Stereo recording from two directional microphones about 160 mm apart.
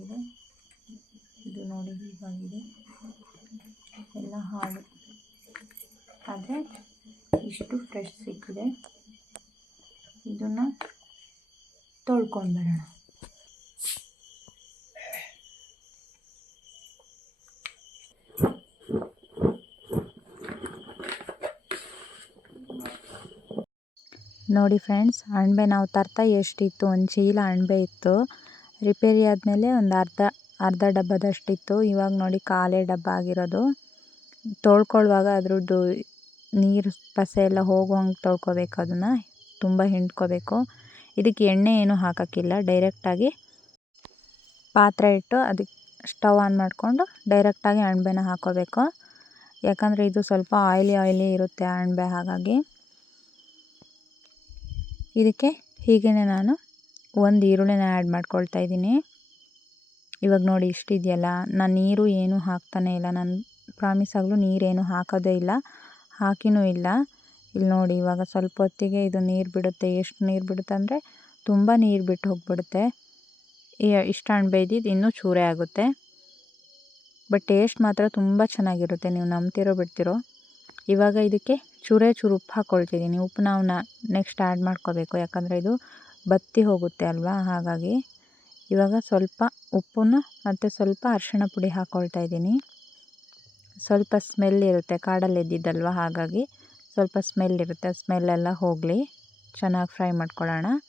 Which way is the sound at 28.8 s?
20° left (ahead or behind).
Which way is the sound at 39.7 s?
15° left (ahead or behind).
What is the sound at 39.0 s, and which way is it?
Cricket, 10° left (ahead or behind).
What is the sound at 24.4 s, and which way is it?
Speech, 20° left (ahead or behind).